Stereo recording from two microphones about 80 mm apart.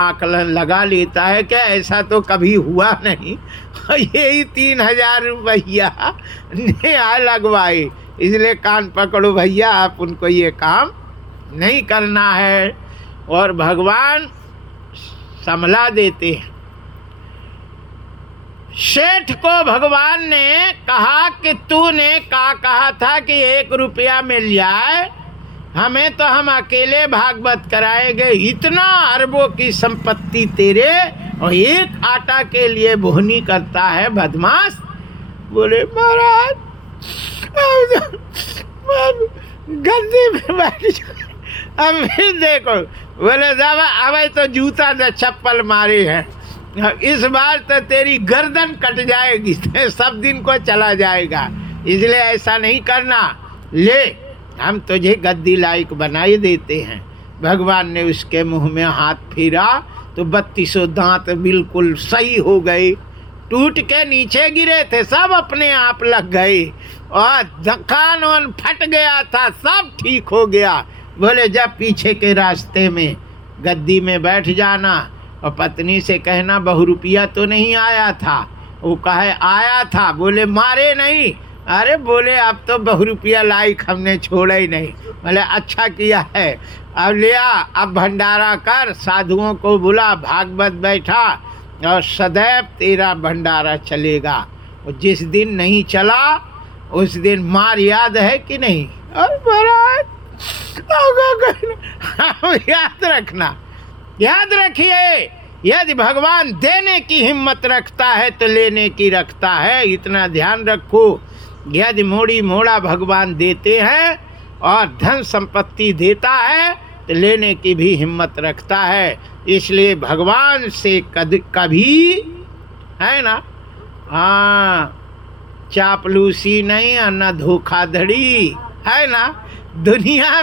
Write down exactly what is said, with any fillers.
आकलन लगा लेता है कि ऐसा तो कभी हुआ नहीं, यही तीन हजार रुपया ने लगवाए, इसलिए कान पकड़ो भैया, आप उनको ये काम नहीं करना है। और भगवान समला देते हैं। सेठ को भगवान ने कहा कि तूने का कहा था कि एक रुपया मिल जाए, हमें तो हम अकेले भागवत कराएंगे, इतना अरबों की संपत्ति तेरे, और एक आटा के लिए बोहनी करता है बदमाश। बोले महाराज गद्दी में बैठ जाए। अब फिर देखो, बोले दादा अब तो जूता से चप्पल मारे हैं, इस बार तो तेरी गर्दन कट जाएगी, सब दिन को चला जाएगा, इसलिए ऐसा नहीं करना, ले हम तुझे गद्दी लायक बनाए देते हैं। भगवान ने उसके मुंह में हाथ फेरा तो बत्तीसों दांत बिल्कुल सही हो गए, टूट के नीचे गिरे थे सब अपने आप लग गए, और कान वान फट गया था सब ठीक हो गया। बोले जब पीछे के रास्ते में गद्दी में बैठ जाना और पत्नी से कहना बहु रुपया तो नहीं आया था। वो कहे आया था। बोले मारे नहीं। अरे बोले अब तो बहु रुपया लायक हमने छोड़ा ही नहीं। बोले अच्छा किया है, अब लिया, अब भंडारा कर, साधुओं को बुला, भागवत बैठा और सदैव तेरा भंडारा चलेगा। और जिस दिन नहीं चला उस दिन मार याद है कि नहीं? और महाराज याद रखना, याद रखिए, यदि भगवान देने की हिम्मत रखता है तो लेने की रखता है, इतना ध्यान रखो। यदि मोड़ी मोड़ा भगवान देते हैं और धन संपत्ति देता है तो लेने की भी हिम्मत रखता है। इसलिए भगवान से कद कभी है ना, हाँ, चापलूसी नहीं और न धोखाधड़ी, है ना। दुनिया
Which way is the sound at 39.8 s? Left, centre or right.
Left.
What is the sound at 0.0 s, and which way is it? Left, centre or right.
A man's voice, left.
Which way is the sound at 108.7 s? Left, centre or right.
Left.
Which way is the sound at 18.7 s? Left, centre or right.
Left.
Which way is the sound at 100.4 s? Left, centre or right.
Left.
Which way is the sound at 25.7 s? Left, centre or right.
Left.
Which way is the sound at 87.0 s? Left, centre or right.
Left.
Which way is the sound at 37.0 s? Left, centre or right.
Left.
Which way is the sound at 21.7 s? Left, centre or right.
Left.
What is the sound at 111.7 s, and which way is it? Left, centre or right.
A man's voice, left.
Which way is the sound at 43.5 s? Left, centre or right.
Left.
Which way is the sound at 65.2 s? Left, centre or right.
Left.